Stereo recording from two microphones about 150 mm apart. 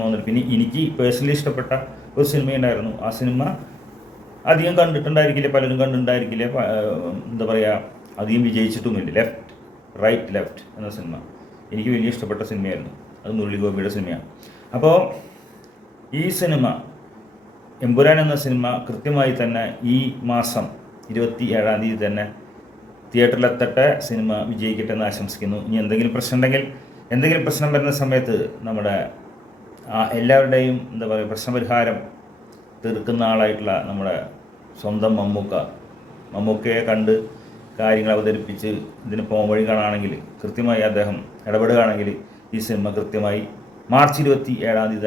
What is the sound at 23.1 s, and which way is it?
A man's voice, 20° left (ahead or behind).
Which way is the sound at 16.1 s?
25° left (ahead or behind).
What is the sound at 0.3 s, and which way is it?
Speech, 20° left (ahead or behind).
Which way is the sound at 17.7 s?
20° left (ahead or behind).